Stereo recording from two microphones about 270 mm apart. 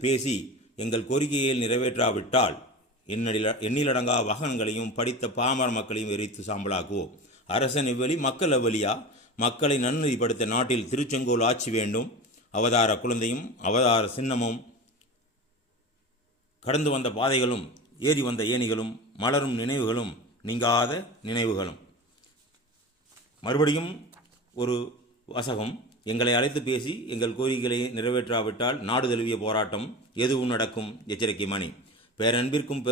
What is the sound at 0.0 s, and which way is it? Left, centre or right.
A man's voice, left.